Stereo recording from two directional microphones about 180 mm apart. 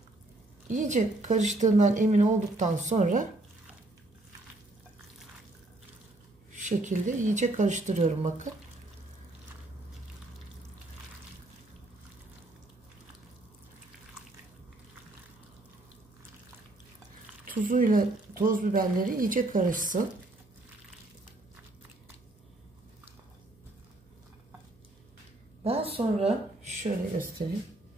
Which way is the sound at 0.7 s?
45° right (ahead or behind).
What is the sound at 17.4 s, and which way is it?
Speech, 50° right (ahead or behind).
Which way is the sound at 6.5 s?
45° right (ahead or behind).